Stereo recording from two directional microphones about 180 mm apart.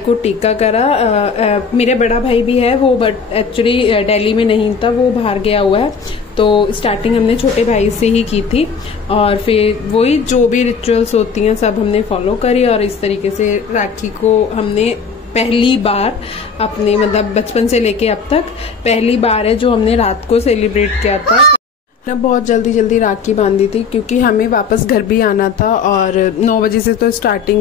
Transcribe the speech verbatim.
को टीका करा। आ, आ, मेरा बड़ा भाई भी है, वो बट एक्चुअली दिल्ली में नहीं था, वो बाहर गया हुआ है, तो स्टार्टिंग हमने छोटे भाई से ही की थी और फिर वही जो भी रिचुअल्स होती हैं सब हमने फॉलो करी और इस तरीके से राखी को हमने पहली बार अपने मतलब बचपन से लेके अब तक पहली बार है जो हमने रात को सेलिब्रेट किया था ना। बहुत जल्दी जल्दी राखी बांधी थी क्योंकि हमें वापस घर भी आना था और नौ बजे से तो स्टार्टिंग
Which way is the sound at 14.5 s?
35° left (ahead or behind).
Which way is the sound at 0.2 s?
35° left (ahead or behind).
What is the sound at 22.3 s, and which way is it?
A woman's voice, 40° left (ahead or behind).